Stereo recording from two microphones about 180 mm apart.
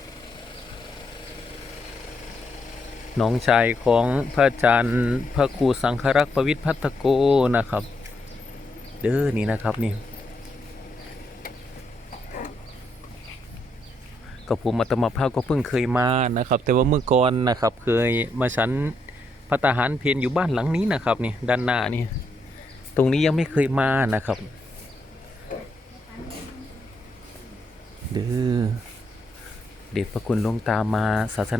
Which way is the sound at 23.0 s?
5° left (ahead or behind).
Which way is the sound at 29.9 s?
5° left (ahead or behind).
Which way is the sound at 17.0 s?
30° right (ahead or behind).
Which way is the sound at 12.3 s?
50° left (ahead or behind).